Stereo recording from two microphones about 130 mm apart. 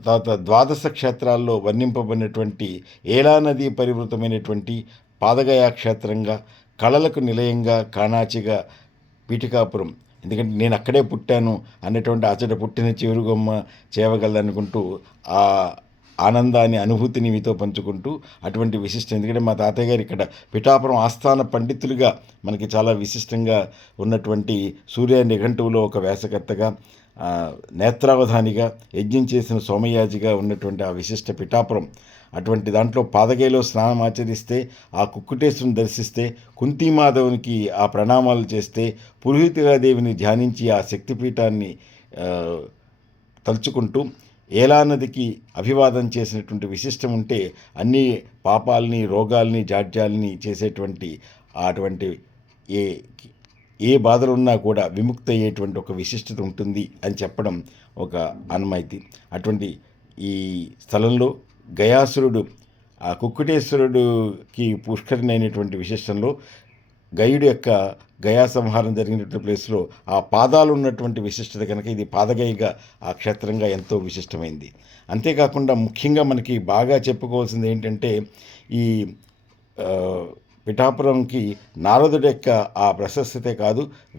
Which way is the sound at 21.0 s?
Centre (ahead or behind).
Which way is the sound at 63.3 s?
10° left (ahead or behind).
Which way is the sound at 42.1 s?
15° left (ahead or behind).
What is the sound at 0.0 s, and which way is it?
Speech, 5° left (ahead or behind).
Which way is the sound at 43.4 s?
10° left (ahead or behind).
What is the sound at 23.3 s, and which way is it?
Speech, 10° left (ahead or behind).